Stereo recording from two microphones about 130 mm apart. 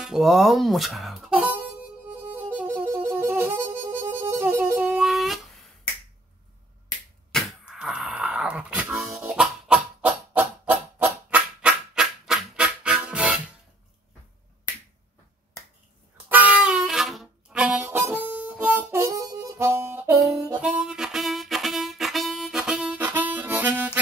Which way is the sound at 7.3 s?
5° right (ahead or behind).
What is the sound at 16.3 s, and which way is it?
Harmonica, 10° right (ahead or behind).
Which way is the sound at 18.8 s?
20° right (ahead or behind).